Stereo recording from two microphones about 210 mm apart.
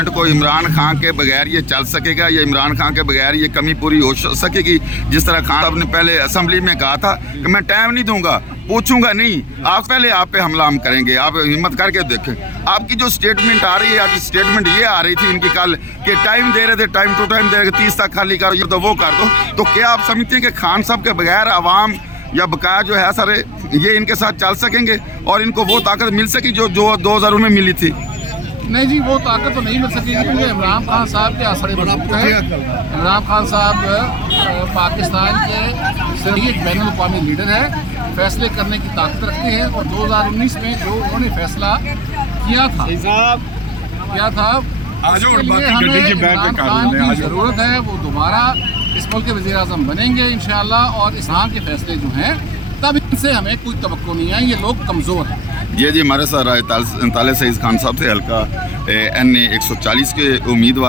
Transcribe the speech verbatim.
को इमरान खान के बगैर ये चल सकेगा या इमरान खान के बगैर ये कमी पूरी हो सकेगी। जिस तरह खान साहब ने पहले असेंबली में कहा था कि मैं टाइम नहीं दूंगा, पूछूंगा नहीं, आप पहले आप पे हमला हम करेंगे, आप हिम्मत करके देखें। आपकी जो स्टेटमेंट आ रही है, आज स्टेटमेंट ये आ रही थी इनकी कल कि टाइम दे रहे थे, टाइम टू टाइम दे रहे थे, तीस तक खाली कर दो तो वो कर दो। तो क्या आप समझते हैं कि खान साहब के बगैर आवाम या बकाया जो है सारे ये इनके साथ चल सकेंगे और इनको वो ताकत मिल सकी जो जो दो हज़ार में मिली थी? नहीं जी, वो ताकत तो नहीं मिल सकेगी क्योंकि इमरान खान साहब के असर मजबूत है। इमरान खान साहब पाकिस्तान के सही बैन अवी लीडर है, फैसले करने की ताकत रखते हैं और दो हज़ार उन्नीस में जो उन्होंने फैसला किया था किया था उसके लिए हमें इमरान खान की ज़रूरत है। वो दोबारा इस मुल्क के वज़ीर आज़म बनेंगे इंशाअल्लाह और इस्लाम के फैसले जो हैं तब इनसे हमें कोई तवक्को नहीं है, ये लोग कमज़ोर हैं। जी जी, हमारे साथ राय ताले सईद खान साहब थे, हल्का एन ए एक सौ चालीस के उम्मीदवार।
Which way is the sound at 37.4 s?
20° right (ahead or behind).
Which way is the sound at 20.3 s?
10° right (ahead or behind).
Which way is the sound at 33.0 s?
20° right (ahead or behind).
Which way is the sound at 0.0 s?
10° right (ahead or behind).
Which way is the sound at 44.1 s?
20° right (ahead or behind).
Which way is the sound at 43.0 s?
40° right (ahead or behind).